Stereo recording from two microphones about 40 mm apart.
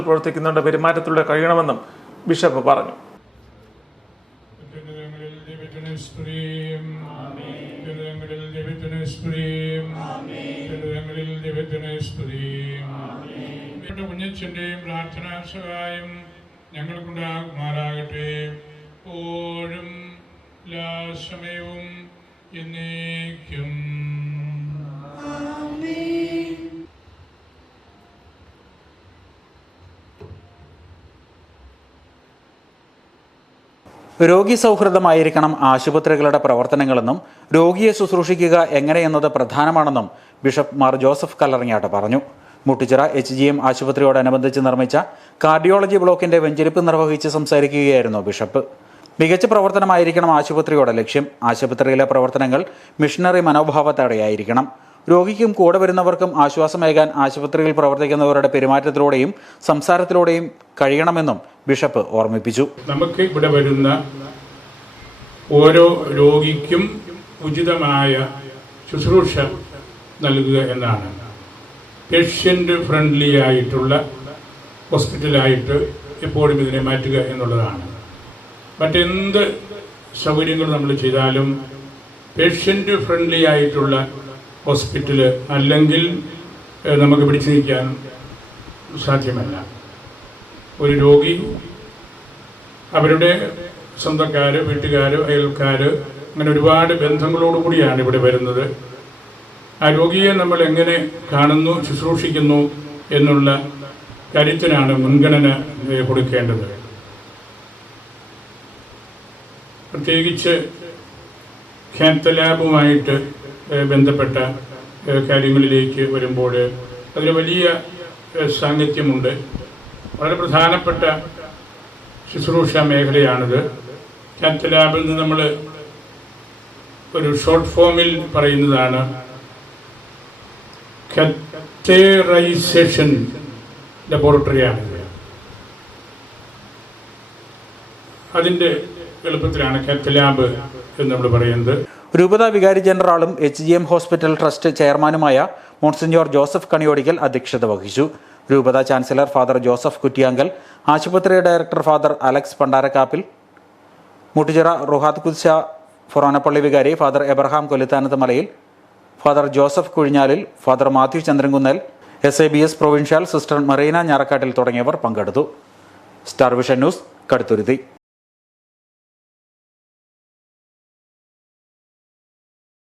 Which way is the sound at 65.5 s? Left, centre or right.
Right.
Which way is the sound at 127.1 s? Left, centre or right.
Right.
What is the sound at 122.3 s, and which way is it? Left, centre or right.
A man's voice, right.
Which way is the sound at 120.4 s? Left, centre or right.
Right.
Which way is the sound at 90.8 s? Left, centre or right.
Right.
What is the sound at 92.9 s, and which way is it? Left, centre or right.
A man's voice, right.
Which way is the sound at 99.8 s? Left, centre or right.
Right.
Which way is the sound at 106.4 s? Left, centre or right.
Right.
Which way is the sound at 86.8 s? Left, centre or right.
Right.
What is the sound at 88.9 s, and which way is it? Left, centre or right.
A man's voice, right.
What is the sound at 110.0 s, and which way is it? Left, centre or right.
A man's voice, right.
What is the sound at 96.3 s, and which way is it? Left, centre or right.
A man's voice, right.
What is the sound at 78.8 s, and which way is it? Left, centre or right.
A man's voice, right.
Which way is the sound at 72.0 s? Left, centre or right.
Right.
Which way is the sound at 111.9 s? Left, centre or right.
Right.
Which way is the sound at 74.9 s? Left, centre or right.
Right.